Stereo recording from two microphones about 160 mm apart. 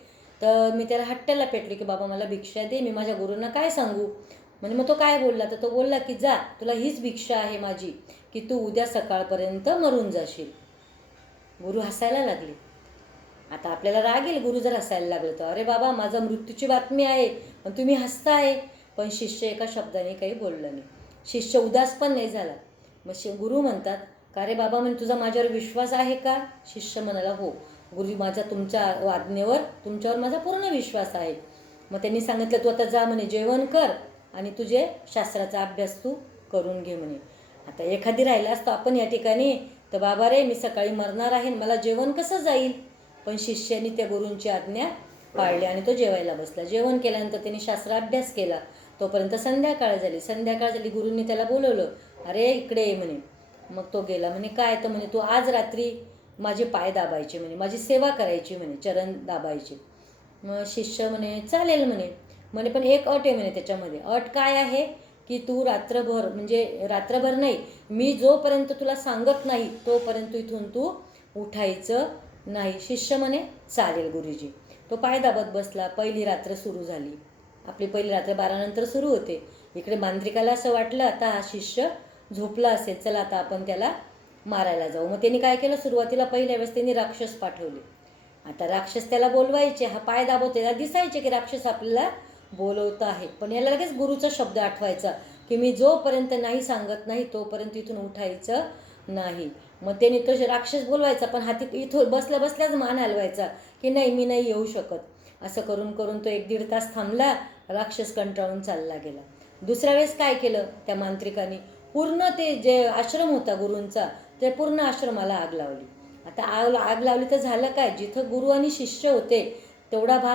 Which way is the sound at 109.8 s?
35° right (ahead or behind).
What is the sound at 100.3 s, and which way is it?
A woman's voice, 35° right (ahead or behind).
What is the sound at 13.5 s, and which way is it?
A woman's voice, 40° right (ahead or behind).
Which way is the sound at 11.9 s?
40° right (ahead or behind).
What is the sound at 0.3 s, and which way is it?
A woman's voice, 40° right (ahead or behind).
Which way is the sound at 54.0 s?
35° right (ahead or behind).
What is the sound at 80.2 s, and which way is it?
A woman's voice, 35° right (ahead or behind).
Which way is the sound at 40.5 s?
35° right (ahead or behind).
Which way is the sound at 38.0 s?
40° right (ahead or behind).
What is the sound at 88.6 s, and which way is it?
A woman's voice, 35° right (ahead or behind).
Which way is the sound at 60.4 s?
35° right (ahead or behind).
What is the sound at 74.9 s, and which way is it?
A woman's voice, 40° right (ahead or behind).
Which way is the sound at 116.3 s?
35° right (ahead or behind).